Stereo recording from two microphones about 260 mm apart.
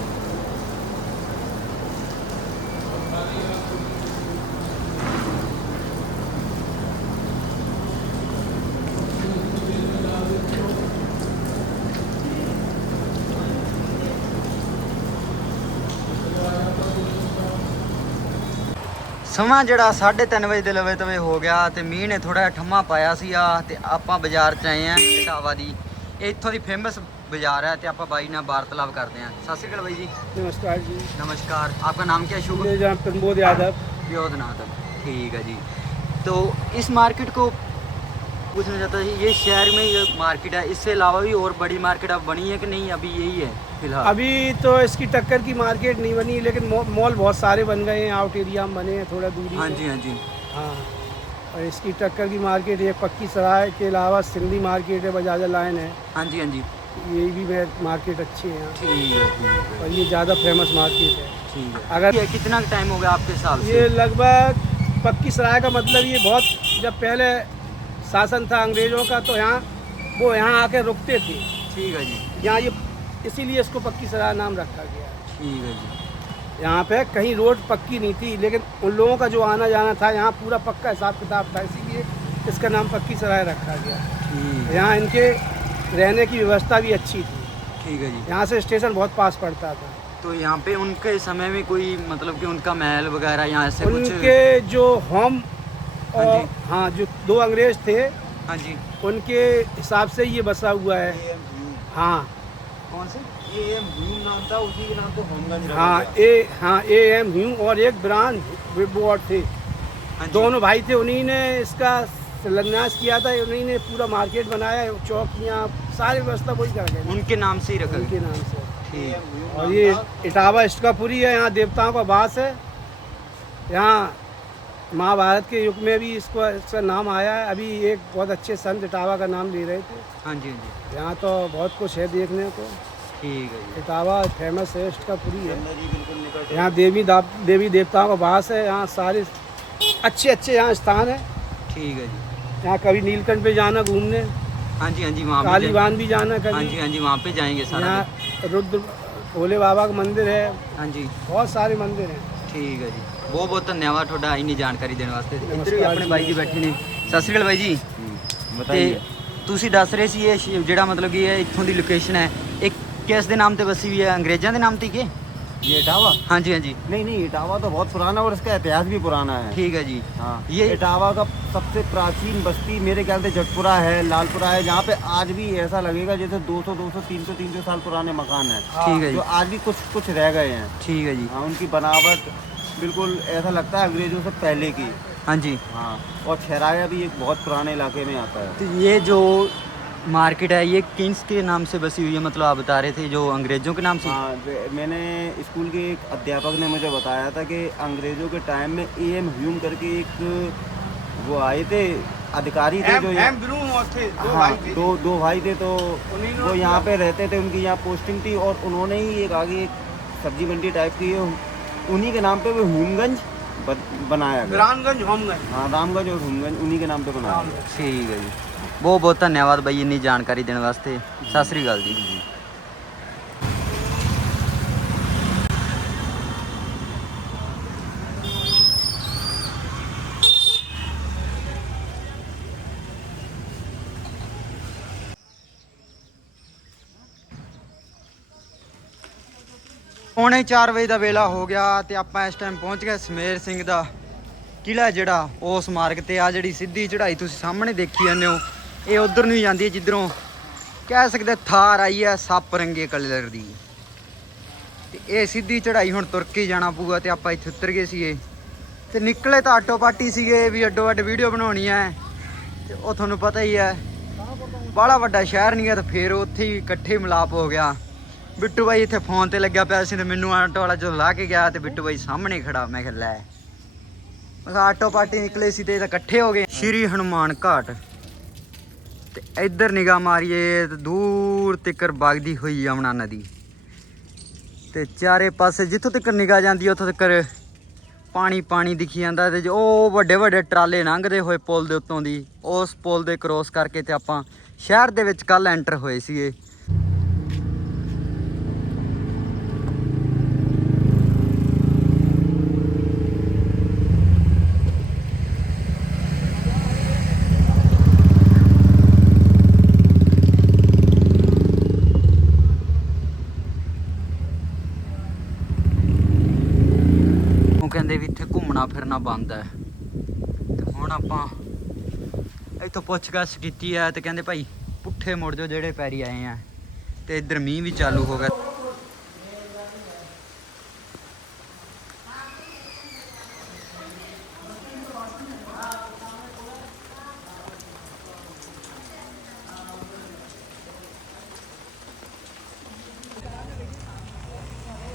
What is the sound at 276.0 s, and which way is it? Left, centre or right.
Speech, centre.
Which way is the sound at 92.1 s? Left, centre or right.
Centre.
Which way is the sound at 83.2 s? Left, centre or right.
Centre.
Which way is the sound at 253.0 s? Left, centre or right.
Centre.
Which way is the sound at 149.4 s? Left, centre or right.
Centre.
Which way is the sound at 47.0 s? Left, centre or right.
Centre.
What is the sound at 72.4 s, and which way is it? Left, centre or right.
Speech, centre.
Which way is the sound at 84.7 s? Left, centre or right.
Centre.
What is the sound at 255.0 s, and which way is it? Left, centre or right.
Speech, centre.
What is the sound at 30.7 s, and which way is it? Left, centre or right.
Speech, centre.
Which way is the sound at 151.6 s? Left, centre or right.
Centre.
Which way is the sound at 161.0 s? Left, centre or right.
Centre.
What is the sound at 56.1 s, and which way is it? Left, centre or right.
Speech, centre.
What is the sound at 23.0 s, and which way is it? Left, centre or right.
Speech, centre.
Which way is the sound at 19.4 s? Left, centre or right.
Centre.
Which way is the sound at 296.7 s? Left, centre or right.
Centre.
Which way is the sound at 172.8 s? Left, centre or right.
Centre.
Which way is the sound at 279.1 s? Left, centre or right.
Centre.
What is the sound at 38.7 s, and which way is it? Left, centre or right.
Speech, centre.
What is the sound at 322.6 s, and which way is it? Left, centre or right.
Speech, centre.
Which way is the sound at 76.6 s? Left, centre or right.
Centre.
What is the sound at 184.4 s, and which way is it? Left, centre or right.
Speech, centre.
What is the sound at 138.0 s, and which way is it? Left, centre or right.
Speech, centre.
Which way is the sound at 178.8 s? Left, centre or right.
Centre.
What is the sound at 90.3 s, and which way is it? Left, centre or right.
Speech, centre.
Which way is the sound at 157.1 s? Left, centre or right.
Centre.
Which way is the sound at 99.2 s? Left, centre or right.
Centre.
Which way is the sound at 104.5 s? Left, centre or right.
Centre.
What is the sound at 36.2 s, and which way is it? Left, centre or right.
Speech, centre.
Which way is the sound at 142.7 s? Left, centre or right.
Centre.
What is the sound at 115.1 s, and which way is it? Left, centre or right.
Speech, centre.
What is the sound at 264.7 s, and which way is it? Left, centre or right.
Speech, centre.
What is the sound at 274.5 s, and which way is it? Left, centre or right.
Speech, centre.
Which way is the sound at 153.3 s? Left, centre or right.
Centre.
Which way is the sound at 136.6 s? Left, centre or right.
Centre.